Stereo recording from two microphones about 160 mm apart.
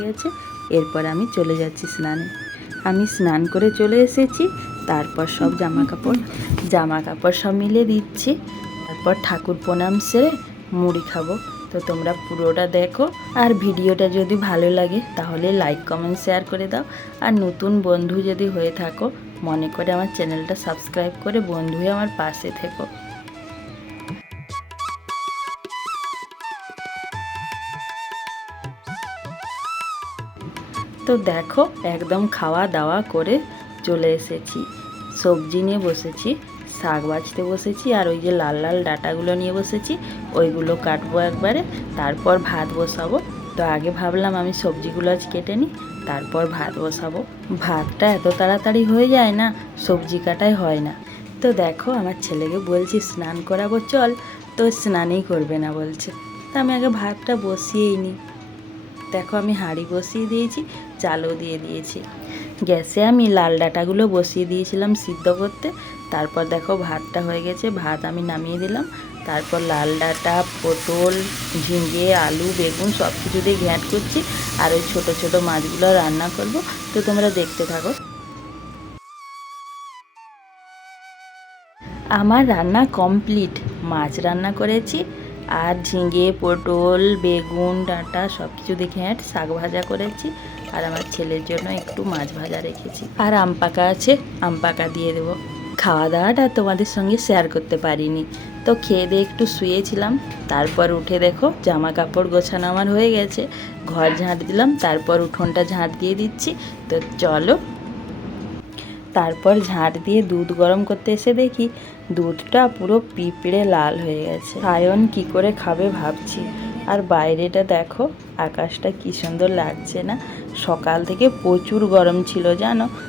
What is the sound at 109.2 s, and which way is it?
Speech, 10° left (ahead or behind).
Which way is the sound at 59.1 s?
15° left (ahead or behind).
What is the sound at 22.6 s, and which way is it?
Speech, centre (ahead or behind).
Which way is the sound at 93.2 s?
25° left (ahead or behind).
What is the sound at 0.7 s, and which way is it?
Speech, 15° left (ahead or behind).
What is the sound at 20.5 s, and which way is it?
Speech, 15° left (ahead or behind).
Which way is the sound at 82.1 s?
15° left (ahead or behind).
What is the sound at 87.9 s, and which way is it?
A woman's voice, 15° left (ahead or behind).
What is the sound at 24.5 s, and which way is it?
Music, centre (ahead or behind).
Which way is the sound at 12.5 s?
20° left (ahead or behind).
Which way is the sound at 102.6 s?
25° left (ahead or behind).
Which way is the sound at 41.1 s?
15° left (ahead or behind).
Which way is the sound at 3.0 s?
10° left (ahead or behind).